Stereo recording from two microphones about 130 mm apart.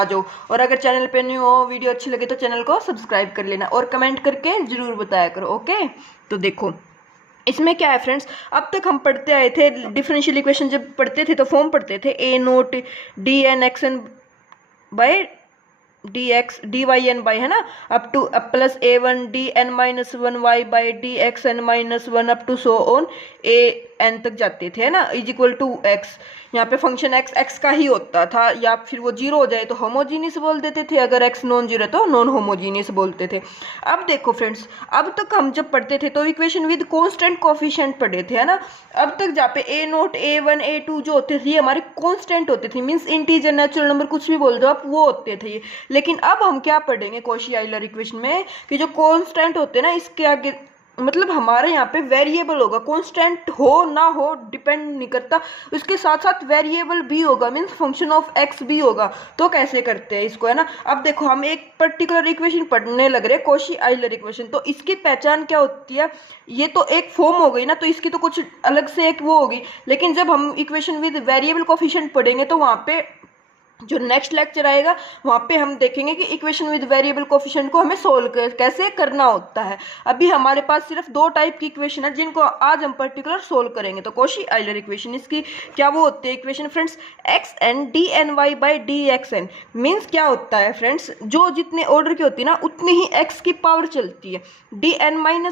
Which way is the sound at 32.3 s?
30° left (ahead or behind).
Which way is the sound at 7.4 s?
60° left (ahead or behind).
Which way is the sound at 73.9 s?
50° left (ahead or behind).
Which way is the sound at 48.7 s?
60° left (ahead or behind).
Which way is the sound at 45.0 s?
50° left (ahead or behind).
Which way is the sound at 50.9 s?
35° left (ahead or behind).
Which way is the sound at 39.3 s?
75° left (ahead or behind).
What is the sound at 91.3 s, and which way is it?
Speech, 75° left (ahead or behind).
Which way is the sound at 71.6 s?
45° left (ahead or behind).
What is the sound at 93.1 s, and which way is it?
A woman's voice, 50° left (ahead or behind).